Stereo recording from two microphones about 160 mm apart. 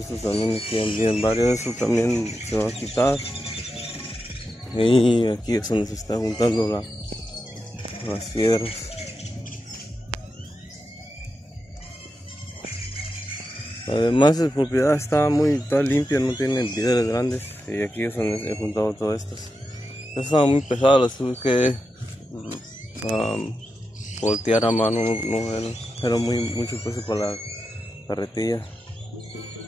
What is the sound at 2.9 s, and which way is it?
Speech, 20° left (ahead or behind).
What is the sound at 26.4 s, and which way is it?
Speech, 35° left (ahead or behind).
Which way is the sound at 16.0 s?
25° left (ahead or behind).